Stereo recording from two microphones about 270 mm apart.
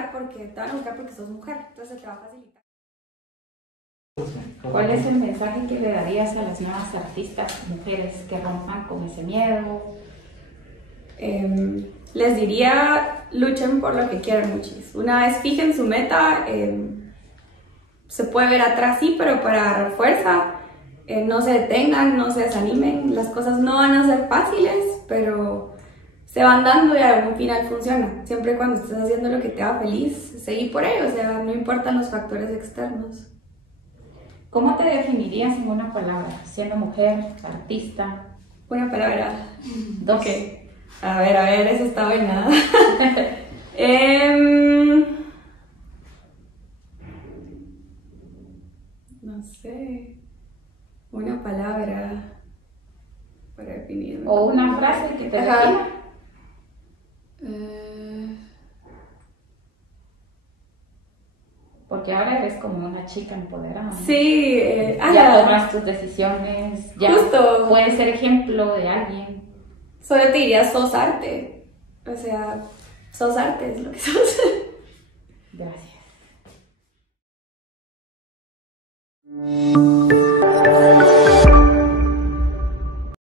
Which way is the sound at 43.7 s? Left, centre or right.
Centre.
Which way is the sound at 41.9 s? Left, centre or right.
Centre.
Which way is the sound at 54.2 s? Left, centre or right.
Centre.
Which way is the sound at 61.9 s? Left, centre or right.
Centre.